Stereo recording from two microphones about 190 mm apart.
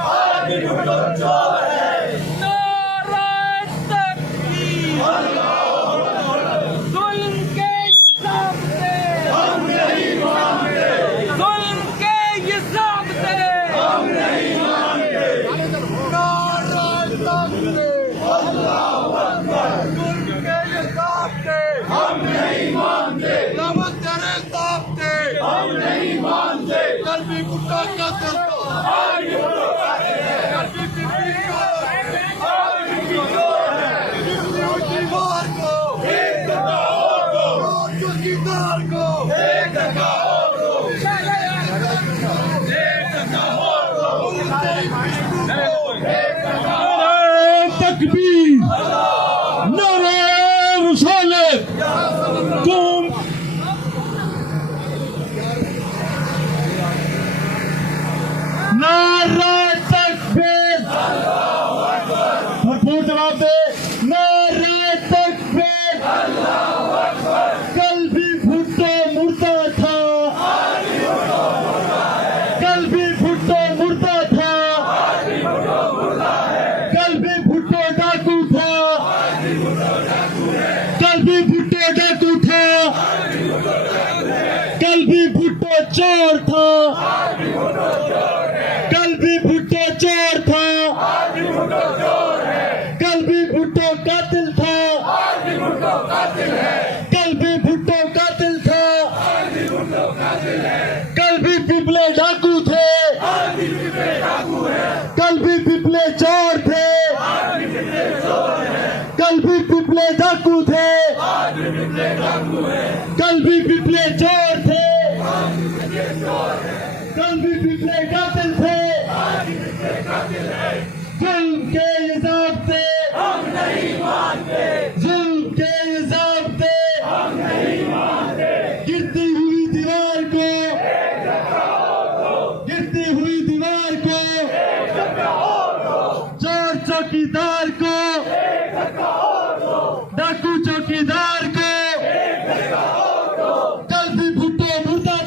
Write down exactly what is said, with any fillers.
चोर था, कल भी भुट्टो चोर था, कल भी भुट्टो कातिल था, कल भी भुट्टो कातिल था, कल भी पिपले डाकू थे, कल भी पिपले चोर थे, कल भी पिपले डाकू थे, कल भी पिपले चोर थे, कल भी पिपले कातिल थे। जुल्म के हिसाब से हम नहीं मानते, जुल्म के हिसाब से हम नहीं मानते। गिरती हुई दीवार को, गिरती हुई दीवार को, चोर चौकीदार को, डाकू चौकीदार को,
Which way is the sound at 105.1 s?
20° left (ahead or behind).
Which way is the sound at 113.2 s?
25° left (ahead or behind).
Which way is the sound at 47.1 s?
10° right (ahead or behind).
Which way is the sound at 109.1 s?
20° left (ahead or behind).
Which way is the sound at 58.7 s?
5° right (ahead or behind).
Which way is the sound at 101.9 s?
30° left (ahead or behind).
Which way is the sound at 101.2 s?
60° left (ahead or behind).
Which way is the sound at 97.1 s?
40° left (ahead or behind).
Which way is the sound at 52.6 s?
30° right (ahead or behind).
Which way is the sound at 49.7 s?
25° right (ahead or behind).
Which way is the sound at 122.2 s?
55° right (ahead or behind).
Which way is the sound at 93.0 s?
40° left (ahead or behind).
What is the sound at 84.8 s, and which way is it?
A man's voice, 40° right (ahead or behind).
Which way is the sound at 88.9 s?
50° left (ahead or behind).